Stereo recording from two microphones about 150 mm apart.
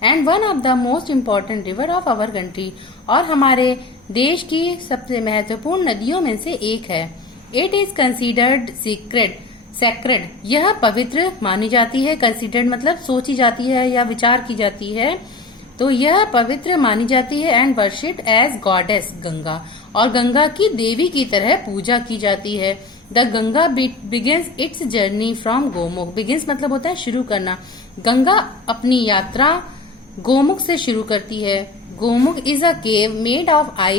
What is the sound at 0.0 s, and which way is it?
A woman's voice, 35° left (ahead or behind).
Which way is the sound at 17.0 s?
35° left (ahead or behind).